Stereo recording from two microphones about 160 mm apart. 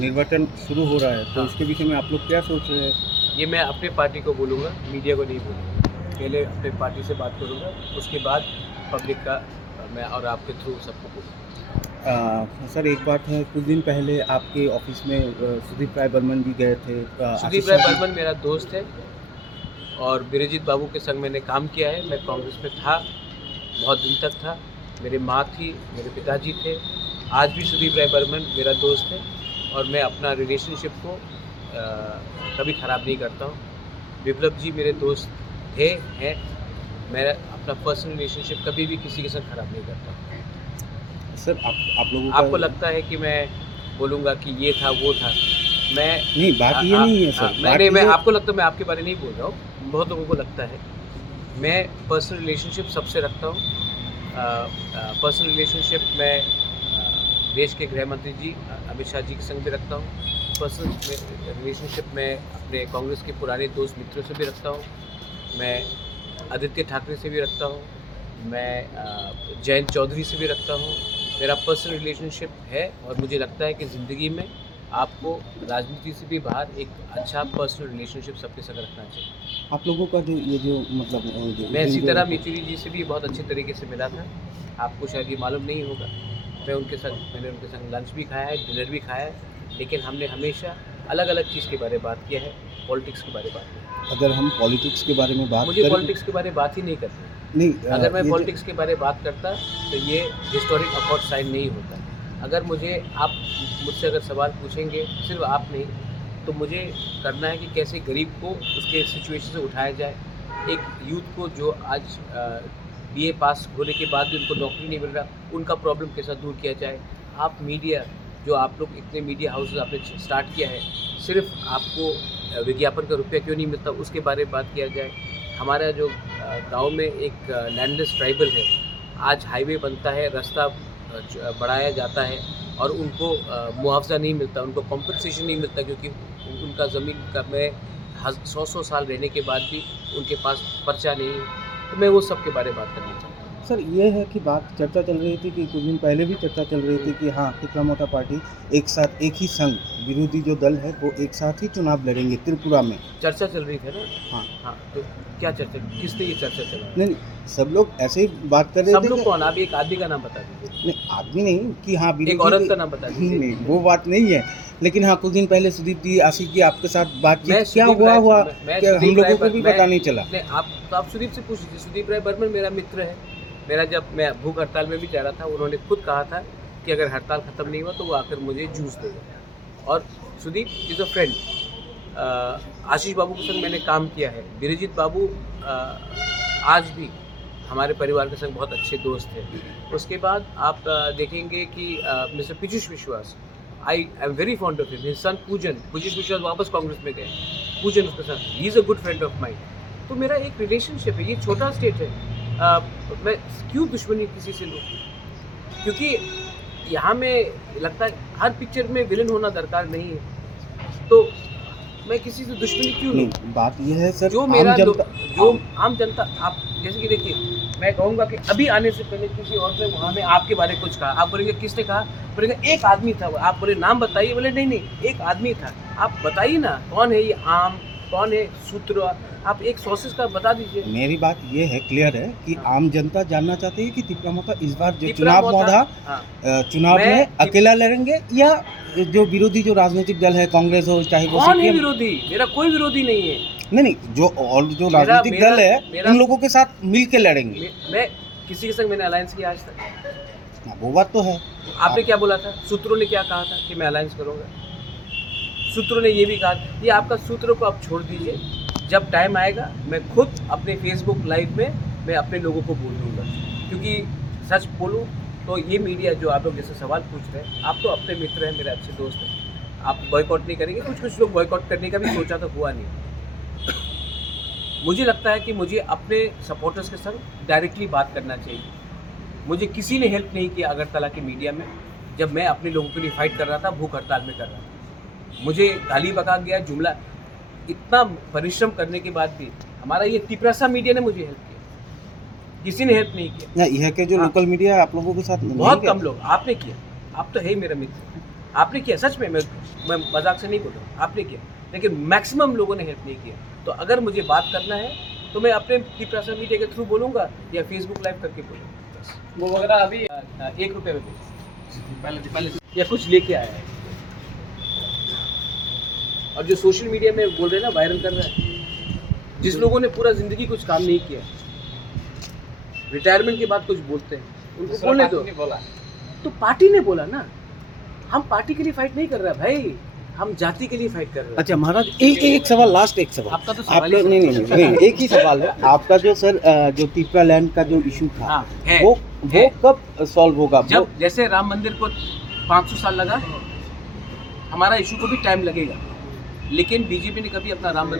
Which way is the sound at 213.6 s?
90° right.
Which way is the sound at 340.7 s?
20° right (ahead or behind).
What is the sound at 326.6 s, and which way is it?
Speech, 30° right (ahead or behind).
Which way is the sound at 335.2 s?
65° right (ahead or behind).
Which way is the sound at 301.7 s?
15° right (ahead or behind).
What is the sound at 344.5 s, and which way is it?
Speech, 20° right (ahead or behind).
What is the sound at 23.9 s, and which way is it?
Speech, 20° right (ahead or behind).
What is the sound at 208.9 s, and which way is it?
Speech, 15° right (ahead or behind).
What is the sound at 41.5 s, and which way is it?
Speech, 90° right.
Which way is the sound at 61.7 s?
15° right (ahead or behind).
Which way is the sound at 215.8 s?
15° right (ahead or behind).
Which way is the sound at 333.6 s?
90° right.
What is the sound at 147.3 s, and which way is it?
Speech, 40° right (ahead or behind).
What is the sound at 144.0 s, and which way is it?
Speech, 45° right (ahead or behind).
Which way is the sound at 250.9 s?
80° right.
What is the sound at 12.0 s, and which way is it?
Speech, 80° right.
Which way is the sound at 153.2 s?
20° right (ahead or behind).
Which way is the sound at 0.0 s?
90° right.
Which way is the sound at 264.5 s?
15° right (ahead or behind).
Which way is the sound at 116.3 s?
20° right (ahead or behind).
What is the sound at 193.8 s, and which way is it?
A man's voice, 15° right (ahead or behind).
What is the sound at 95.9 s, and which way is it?
A man's voice, 20° right (ahead or behind).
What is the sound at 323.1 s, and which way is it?
Speech, 20° right (ahead or behind).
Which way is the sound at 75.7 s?
15° right (ahead or behind).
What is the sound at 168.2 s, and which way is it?
A man's voice, 85° right.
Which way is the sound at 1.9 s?
75° right (ahead or behind).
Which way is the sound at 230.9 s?
85° right.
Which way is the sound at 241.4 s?
15° right (ahead or behind).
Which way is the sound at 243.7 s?
75° right (ahead or behind).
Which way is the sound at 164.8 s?
70° right (ahead or behind).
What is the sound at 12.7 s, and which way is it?
Speech, 90° right.